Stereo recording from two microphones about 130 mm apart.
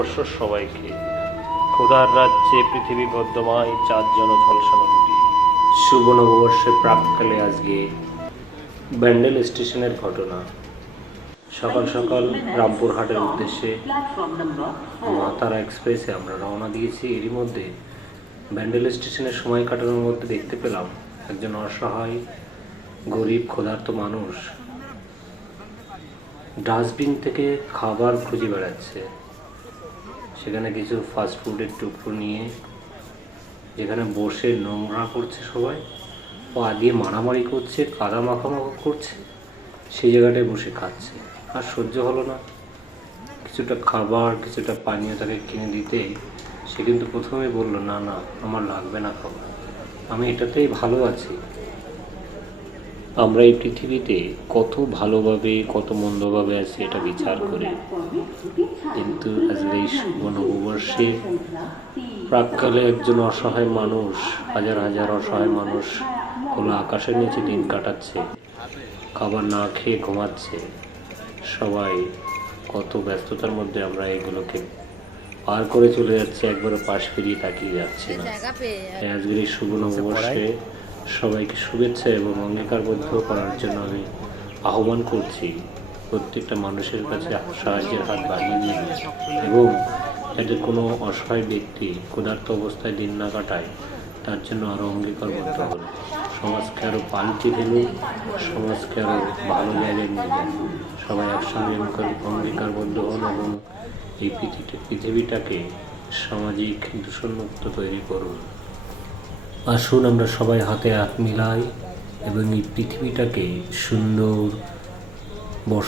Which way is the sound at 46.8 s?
30° right (ahead or behind).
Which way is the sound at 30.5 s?
20° right (ahead or behind).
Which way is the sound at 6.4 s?
30° right (ahead or behind).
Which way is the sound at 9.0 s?
30° right (ahead or behind).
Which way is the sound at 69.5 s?
35° right (ahead or behind).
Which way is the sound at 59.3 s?
40° right (ahead or behind).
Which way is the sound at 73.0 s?
35° right (ahead or behind).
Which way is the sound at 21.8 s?
15° right (ahead or behind).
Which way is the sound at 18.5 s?
20° right (ahead or behind).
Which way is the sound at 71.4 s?
30° right (ahead or behind).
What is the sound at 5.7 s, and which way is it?
Music, 20° right (ahead or behind).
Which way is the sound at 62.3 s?
40° right (ahead or behind).